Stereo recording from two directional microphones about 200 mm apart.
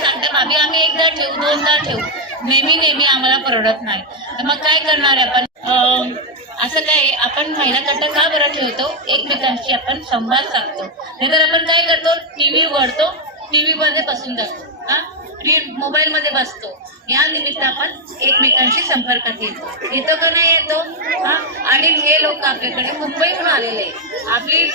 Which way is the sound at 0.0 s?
25° right (ahead or behind).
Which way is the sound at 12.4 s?
25° right (ahead or behind).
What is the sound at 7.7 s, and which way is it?
A woman's voice, 25° right (ahead or behind).